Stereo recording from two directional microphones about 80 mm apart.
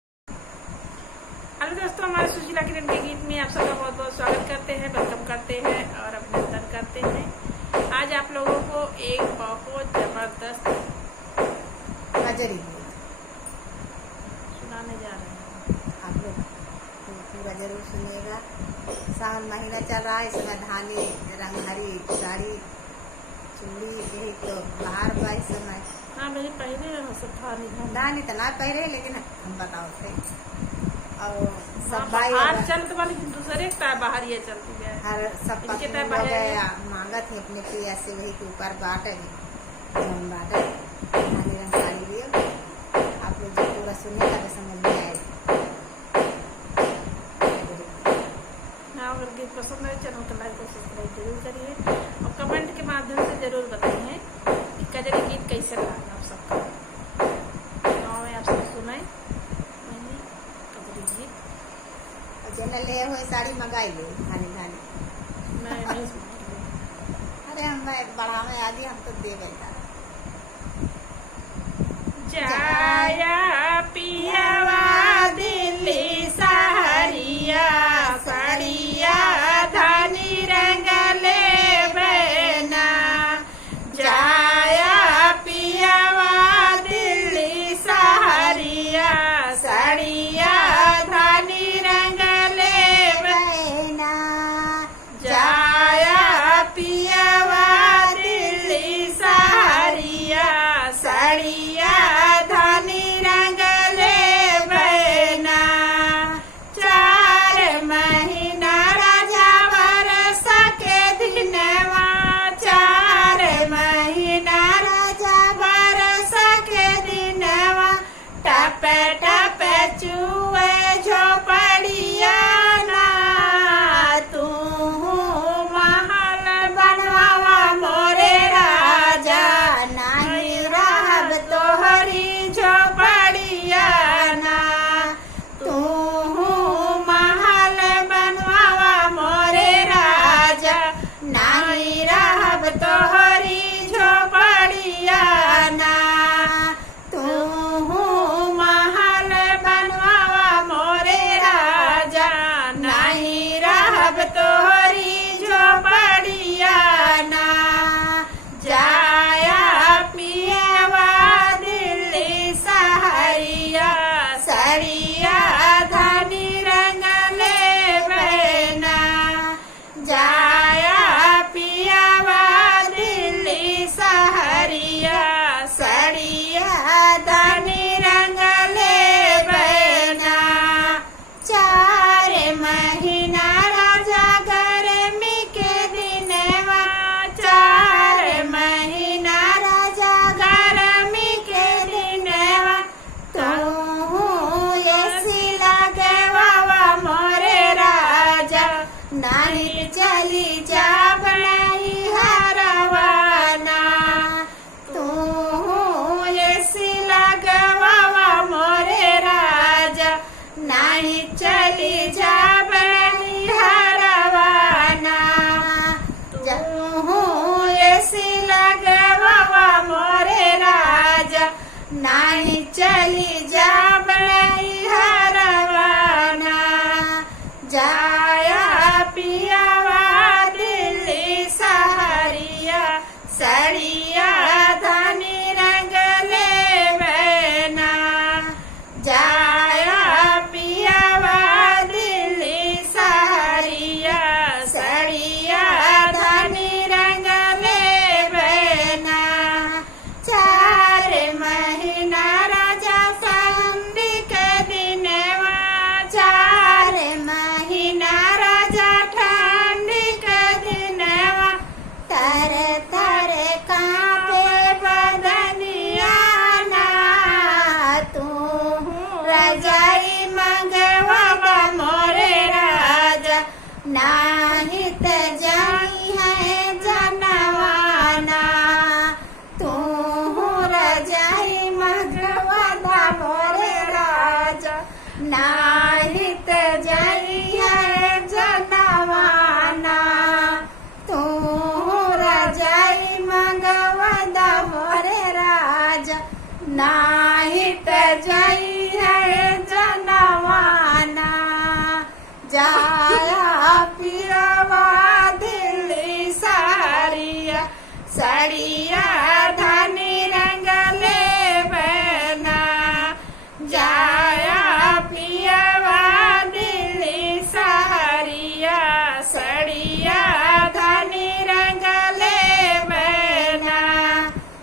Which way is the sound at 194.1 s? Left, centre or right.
Left.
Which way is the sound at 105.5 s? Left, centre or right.
Left.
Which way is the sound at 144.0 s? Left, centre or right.
Centre.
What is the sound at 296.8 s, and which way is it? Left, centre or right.
Child singing, left.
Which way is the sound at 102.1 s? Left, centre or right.
Left.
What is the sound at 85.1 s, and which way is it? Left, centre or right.
Child singing, left.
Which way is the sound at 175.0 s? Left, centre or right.
Centre.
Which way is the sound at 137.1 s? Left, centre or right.
Left.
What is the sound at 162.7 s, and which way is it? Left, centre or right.
Female singing, left.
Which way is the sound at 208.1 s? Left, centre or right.
Centre.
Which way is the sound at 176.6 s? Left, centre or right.
Left.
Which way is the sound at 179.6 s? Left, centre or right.
Left.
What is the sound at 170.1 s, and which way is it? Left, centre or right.
Child singing, left.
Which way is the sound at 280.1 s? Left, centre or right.
Left.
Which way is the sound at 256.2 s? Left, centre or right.
Left.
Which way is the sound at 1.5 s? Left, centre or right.
Centre.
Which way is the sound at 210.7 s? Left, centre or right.
Left.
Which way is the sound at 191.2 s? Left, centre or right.
Left.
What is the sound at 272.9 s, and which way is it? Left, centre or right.
Child singing, left.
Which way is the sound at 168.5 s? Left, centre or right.
Left.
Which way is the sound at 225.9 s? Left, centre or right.
Left.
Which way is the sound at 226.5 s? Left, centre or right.
Left.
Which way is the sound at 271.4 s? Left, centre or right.
Left.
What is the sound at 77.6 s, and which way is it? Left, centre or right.
Child singing, left.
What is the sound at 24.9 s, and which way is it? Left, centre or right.
Speech, left.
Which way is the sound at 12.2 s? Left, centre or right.
Left.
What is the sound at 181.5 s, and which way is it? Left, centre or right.
Child singing, left.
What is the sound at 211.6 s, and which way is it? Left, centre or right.
Female singing, left.